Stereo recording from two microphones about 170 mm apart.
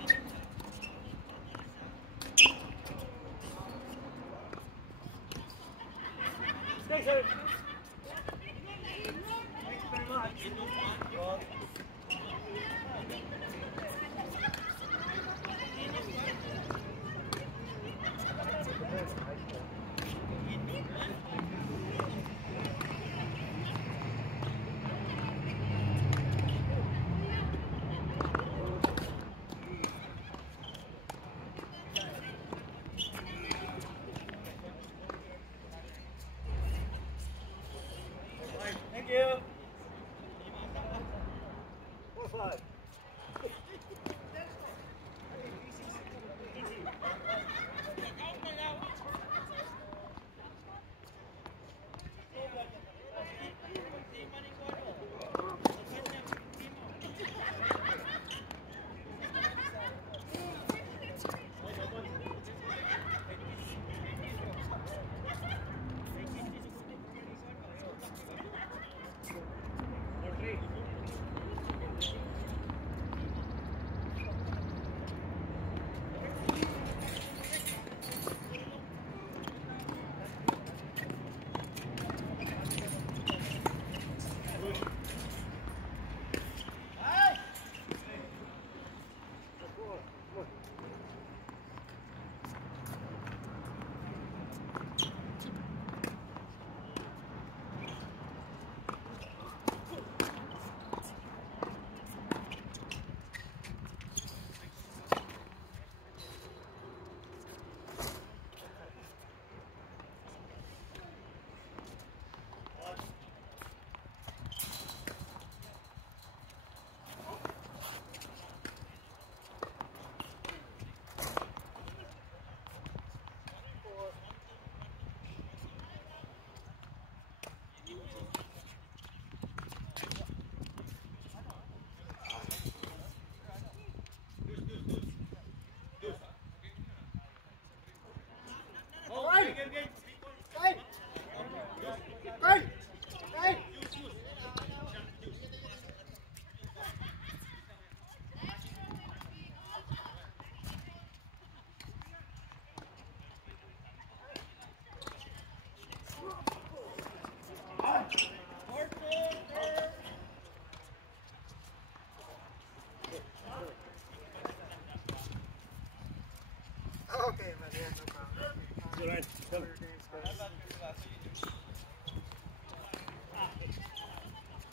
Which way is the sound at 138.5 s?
45° left (ahead or behind).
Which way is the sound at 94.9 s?
15° right (ahead or behind).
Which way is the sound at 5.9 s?
45° left (ahead or behind).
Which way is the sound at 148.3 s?
45° left (ahead or behind).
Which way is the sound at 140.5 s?
25° left (ahead or behind).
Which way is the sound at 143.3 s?
25° left (ahead or behind).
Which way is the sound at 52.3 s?
55° left (ahead or behind).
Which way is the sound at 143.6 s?
45° left (ahead or behind).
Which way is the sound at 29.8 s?
60° left (ahead or behind).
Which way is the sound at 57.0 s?
45° left (ahead or behind).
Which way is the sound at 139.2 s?
30° left (ahead or behind).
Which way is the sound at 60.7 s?
20° left (ahead or behind).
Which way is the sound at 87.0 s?
55° left (ahead or behind).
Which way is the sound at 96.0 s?
50° left (ahead or behind).